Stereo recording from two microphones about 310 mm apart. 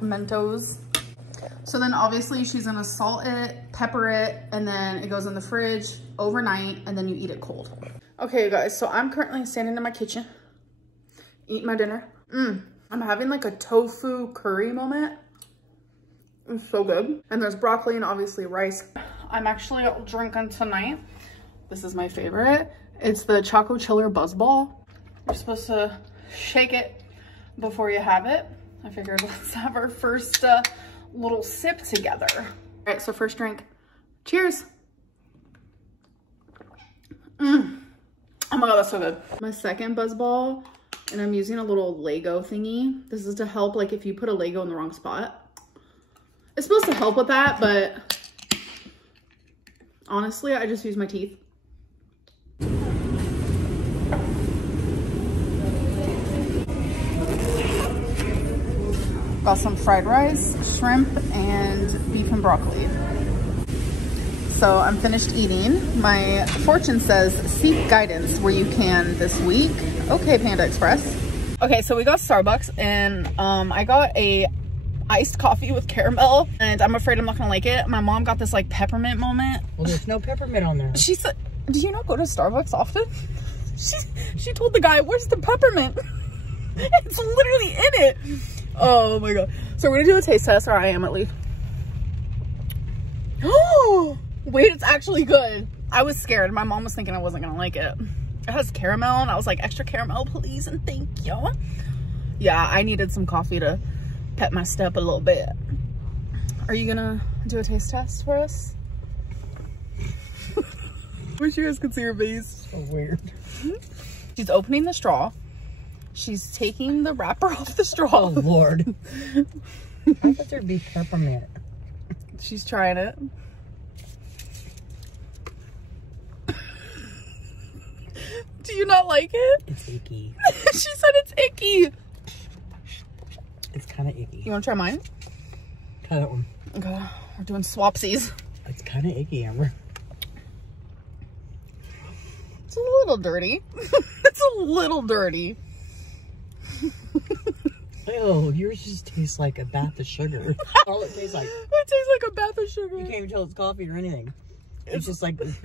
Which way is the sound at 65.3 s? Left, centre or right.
Centre.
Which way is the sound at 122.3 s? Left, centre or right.
Centre.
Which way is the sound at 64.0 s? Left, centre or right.
Centre.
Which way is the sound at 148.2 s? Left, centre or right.
Left.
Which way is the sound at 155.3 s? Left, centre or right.
Centre.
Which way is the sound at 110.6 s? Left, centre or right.
Centre.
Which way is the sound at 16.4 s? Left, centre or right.
Centre.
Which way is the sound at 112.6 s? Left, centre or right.
Left.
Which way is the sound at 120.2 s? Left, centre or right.
Left.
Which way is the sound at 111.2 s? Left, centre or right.
Centre.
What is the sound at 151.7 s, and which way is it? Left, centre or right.
Speech, centre.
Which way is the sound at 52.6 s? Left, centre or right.
Centre.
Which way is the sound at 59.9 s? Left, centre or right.
Centre.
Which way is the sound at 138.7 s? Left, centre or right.
Left.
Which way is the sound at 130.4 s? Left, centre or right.
Centre.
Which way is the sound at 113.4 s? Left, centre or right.
Centre.